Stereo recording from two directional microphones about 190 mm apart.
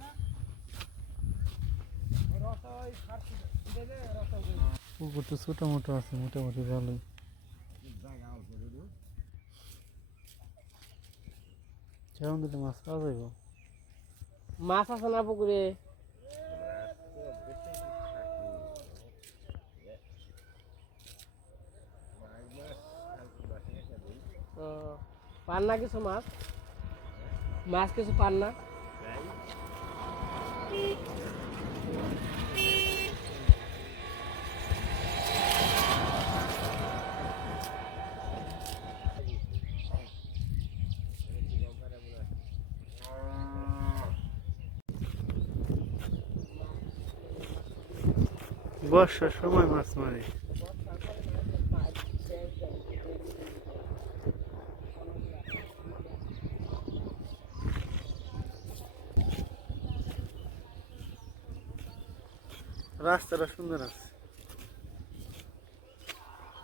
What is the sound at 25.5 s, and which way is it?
Speech, 10° right (ahead or behind).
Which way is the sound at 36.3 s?
20° left (ahead or behind).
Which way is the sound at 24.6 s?
10° left (ahead or behind).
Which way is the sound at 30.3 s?
20° left (ahead or behind).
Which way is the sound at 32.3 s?
45° right (ahead or behind).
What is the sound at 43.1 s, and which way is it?
Moo, 15° right (ahead or behind).